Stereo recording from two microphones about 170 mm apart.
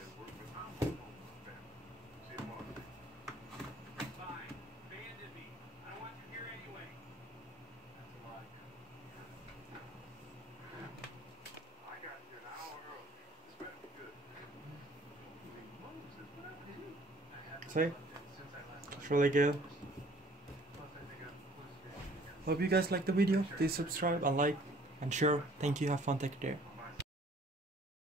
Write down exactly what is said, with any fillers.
See? It's really good. Hope you guys like the video. Please subscribe and like and share. Thank you. Have fun. Take care.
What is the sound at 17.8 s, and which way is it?
Speech, 55° right (ahead or behind).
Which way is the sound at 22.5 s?
65° right (ahead or behind).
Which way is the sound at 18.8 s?
50° right (ahead or behind).